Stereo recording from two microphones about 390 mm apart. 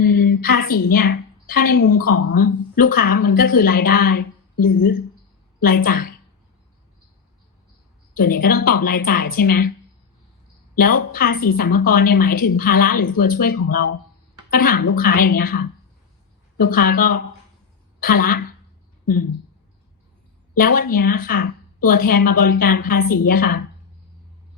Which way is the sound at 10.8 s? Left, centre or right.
Left.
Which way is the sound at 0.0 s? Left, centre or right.
Left.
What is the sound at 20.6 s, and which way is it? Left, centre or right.
Speech, left.